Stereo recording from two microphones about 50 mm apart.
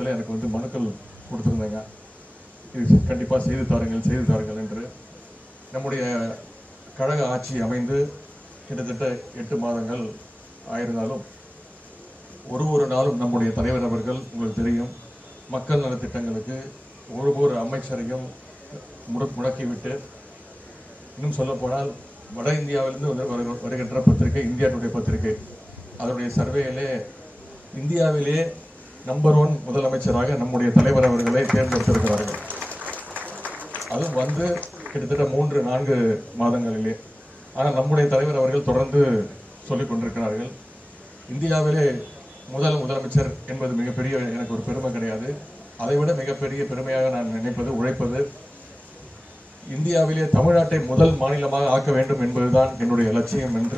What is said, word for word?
எனக்கு வந்து மனுக்கள் கொடுத்துருந்தாங்க, இது கண்டிப்பாக செய்து தாருங்கள் செய்து தாருங்கள் என்று. நம்முடைய கழக ஆட்சி அமைந்து கிட்டத்தட்ட எட்டு மாதங்கள் ஆயிருந்தாலும் ஒரு ஒரு நாளும் நம்முடைய தலைவர் அவர்கள் உங்களுக்கு தெரியும் மக்கள் நலத்திட்டங்களுக்கு ஒரு ஒரு அமைச்சரையும் முட முடக்கிவிட்டு இன்னும் சொல்லப்போனால் வட இந்தியாவிலிருந்து வந்து வருகின்ற பத்திரிகை இந்தியா டுடே பத்திரிகை அதனுடைய சர்வேயிலே இந்தியாவிலே நம்பர் ஒன் முதலமைச்சராக நம்முடைய தலைவர் அவர்களை தேர்ந்தெடுத்திருக்கிறார்கள். அதுவும் வந்து கிட்டத்தட்ட மூன்று நான்கு மாதங்களிலே. ஆனால் நம்முடைய தலைவர் அவர்கள் தொடர்ந்து சொல்லிக் கொண்டிருக்கிறார்கள், இந்தியாவிலே முதல் முதலமைச்சர் என்பது மிகப்பெரிய எனக்கு ஒரு பெருமை கிடையாது, அதைவிட மிகப்பெரிய பெருமையாக நான் நினைப்பது உழைப்பது. இந்தியாவிலே தமிழ்நாட்டை முதல் மாநிலமாக ஆக்க வேண்டும் என்பதுதான் என்னுடைய லட்சியம் என்று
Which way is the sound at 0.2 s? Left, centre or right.
Left.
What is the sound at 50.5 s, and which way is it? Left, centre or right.
A man's voice, centre.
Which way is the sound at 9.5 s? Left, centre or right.
Right.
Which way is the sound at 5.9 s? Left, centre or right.
Centre.